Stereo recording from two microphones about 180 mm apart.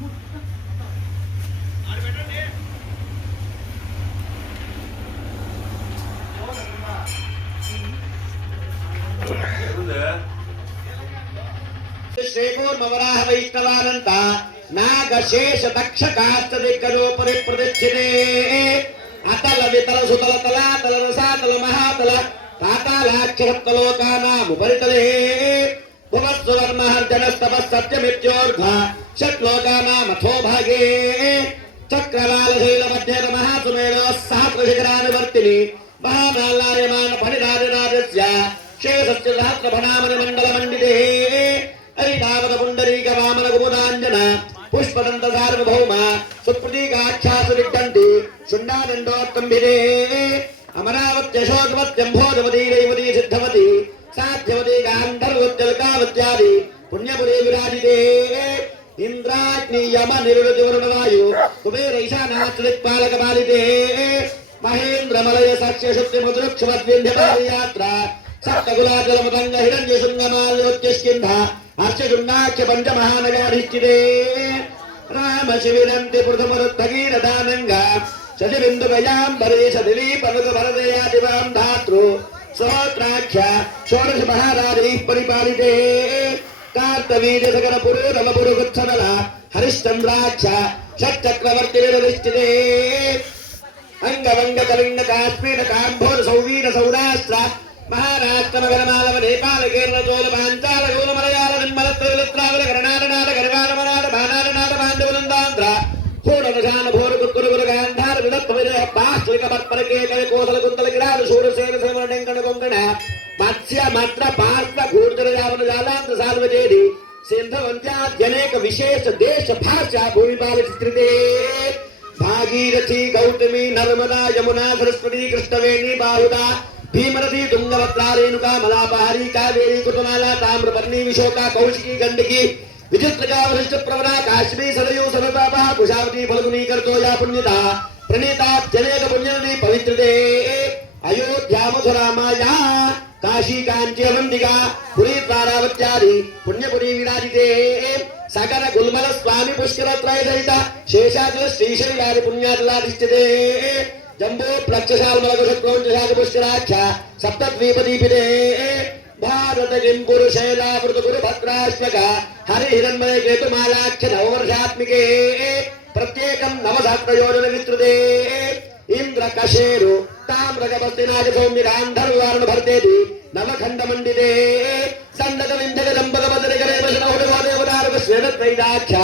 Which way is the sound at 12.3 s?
60° left (ahead or behind).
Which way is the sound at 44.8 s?
60° left (ahead or behind).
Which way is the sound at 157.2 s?
60° left (ahead or behind).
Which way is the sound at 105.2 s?
55° left (ahead or behind).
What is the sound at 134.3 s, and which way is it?
A man's voice, 55° left (ahead or behind).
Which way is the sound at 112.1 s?
65° left (ahead or behind).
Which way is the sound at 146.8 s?
55° left (ahead or behind).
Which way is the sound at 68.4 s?
60° left (ahead or behind).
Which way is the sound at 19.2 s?
55° left (ahead or behind).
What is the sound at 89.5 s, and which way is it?
A man's voice, 55° left (ahead or behind).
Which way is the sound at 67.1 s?
55° left (ahead or behind).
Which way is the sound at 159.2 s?
60° left (ahead or behind).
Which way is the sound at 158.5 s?
60° left (ahead or behind).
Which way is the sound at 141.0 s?
55° left (ahead or behind).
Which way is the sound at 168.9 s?
60° left (ahead or behind).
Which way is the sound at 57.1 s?
55° left (ahead or behind).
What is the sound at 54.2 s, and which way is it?
Music, 55° left (ahead or behind).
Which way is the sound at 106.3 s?
60° left (ahead or behind).